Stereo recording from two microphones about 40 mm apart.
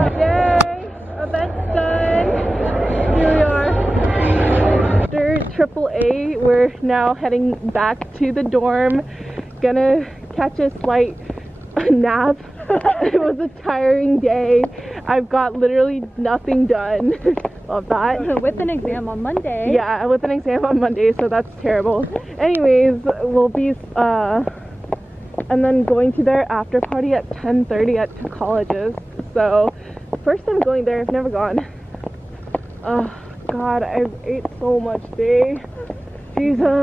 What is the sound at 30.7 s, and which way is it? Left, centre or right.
Speech, centre.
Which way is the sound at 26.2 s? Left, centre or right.
Centre.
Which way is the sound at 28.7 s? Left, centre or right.
Left.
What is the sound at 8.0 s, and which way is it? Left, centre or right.
Speech, centre.